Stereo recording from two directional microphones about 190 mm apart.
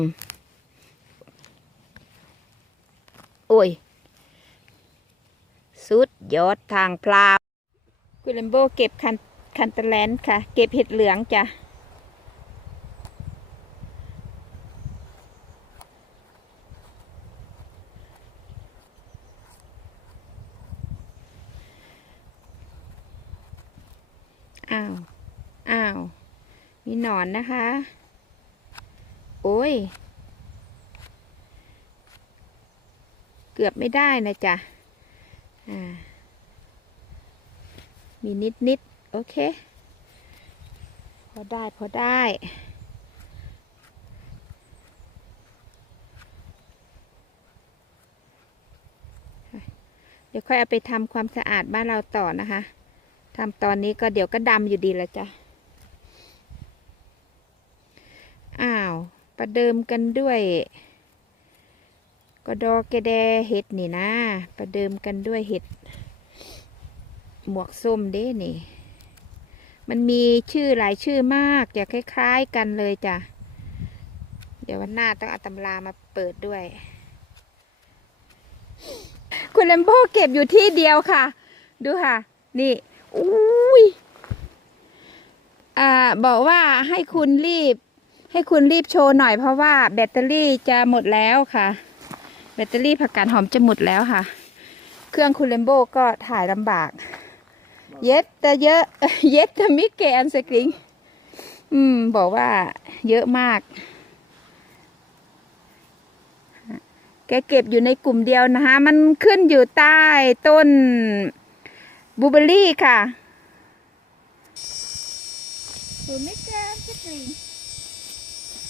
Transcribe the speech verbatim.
โอ้ยสุดยอดทางพลาวกุเลมโบเก็บคันคันตะแลนค่ะเก็บเห็ดเหลืองจ้ะอ้าวอ้าวมีหนอนนะคะโอ้ยเกือบไม่ได้นะจ๊ะอ่ามีนิดนิดโอเคพอได้พอได้เดี๋ยวค่อยเอาไปทำความสะอาดบ้านเราต่อนะคะทำตอนนี้ก็เดี๋ยวก็ดำอยู่ดีแล้วจ้ะอ้าวประเดิมกันด้วยกระดอกกระแดเห็ดนี่นะประเดิมกันด้วยเห็ดหมวกส้มเด้นี่มันมีชื่อหลายชื่อมากจะคล้ายๆกันเลยจ้ะเดี๋ยววันหน้าต้องเอาตำรามาเปิดด้วยคุณแลมโบเก็บอยู่ที่เดียวค่ะดูค่ะนี่อุ้ยอ่าบอกว่าให้คุณรีบให้คุณรีบโชว์หน่อยเพราะว่าแบตเตอรี่จะหมดแล้วค่ะแบตเตอรี่ผักกาดหอมจะหมดแล้วค่ะเครื่องคุณแลมโบก็ถ่ายลำบากเย็ดแต่เยอะเย็ดแต่มิเกอันสกริงอืมบอกว่าเยอะมากแกเก็บอยู่ในกลุ่มเดียวนะคะมันขึ้นอยู่ใต้ต้นบลูเบอร์รี่ค่ะคุณมิเกอันสกริง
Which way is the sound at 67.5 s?
35° left (ahead or behind).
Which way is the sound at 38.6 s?
40° left (ahead or behind).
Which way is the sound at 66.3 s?
25° left (ahead or behind).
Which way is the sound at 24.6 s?
40° left (ahead or behind).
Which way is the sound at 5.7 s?
Centre (ahead or behind).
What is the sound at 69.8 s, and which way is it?
Speech, 40° left (ahead or behind).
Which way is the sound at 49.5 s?
35° left (ahead or behind).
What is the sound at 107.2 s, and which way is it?
Speech, 10° left (ahead or behind).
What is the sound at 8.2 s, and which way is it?
Speech, 35° left (ahead or behind).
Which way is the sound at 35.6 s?
35° left (ahead or behind).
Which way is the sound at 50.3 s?
40° left (ahead or behind).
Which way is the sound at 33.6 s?
40° left (ahead or behind).